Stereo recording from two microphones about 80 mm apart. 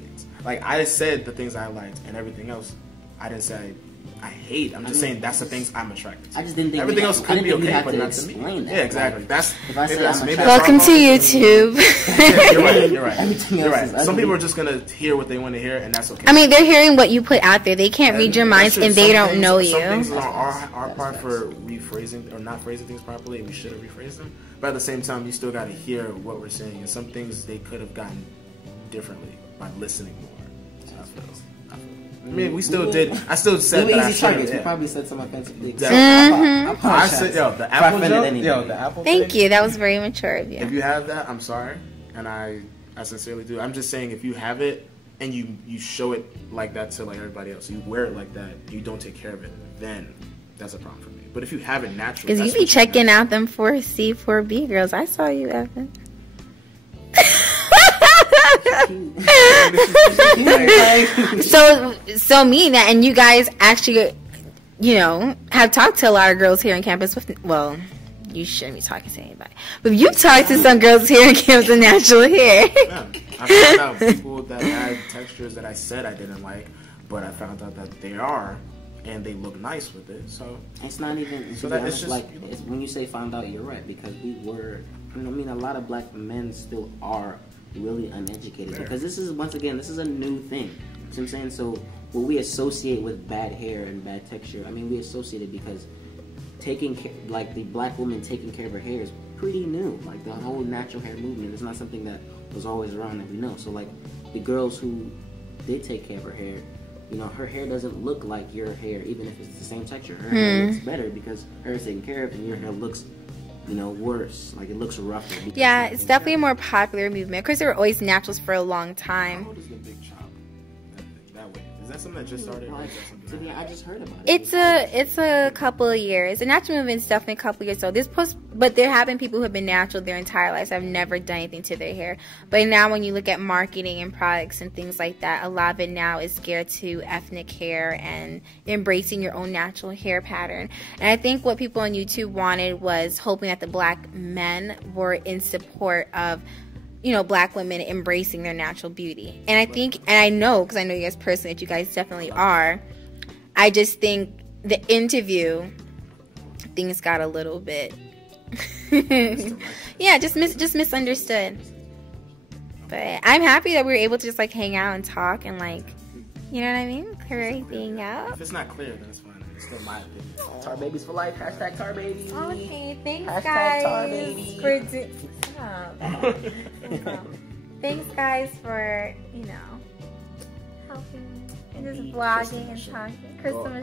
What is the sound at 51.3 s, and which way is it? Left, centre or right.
Speech, centre.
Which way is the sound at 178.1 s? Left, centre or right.
Left.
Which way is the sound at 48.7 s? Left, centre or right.
Centre.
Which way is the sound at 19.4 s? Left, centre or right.
Right.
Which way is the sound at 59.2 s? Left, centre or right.
Centre.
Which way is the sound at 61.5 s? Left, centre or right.
Centre.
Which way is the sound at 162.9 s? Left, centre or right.
Centre.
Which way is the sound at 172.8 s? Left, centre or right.
Left.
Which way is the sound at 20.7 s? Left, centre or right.
Centre.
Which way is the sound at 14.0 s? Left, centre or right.
Centre.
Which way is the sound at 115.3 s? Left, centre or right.
Centre.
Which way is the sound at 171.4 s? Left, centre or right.
Left.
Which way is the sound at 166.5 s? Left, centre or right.
Centre.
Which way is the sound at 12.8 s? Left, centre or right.
Centre.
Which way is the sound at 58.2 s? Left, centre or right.
Centre.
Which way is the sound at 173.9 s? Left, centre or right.
Left.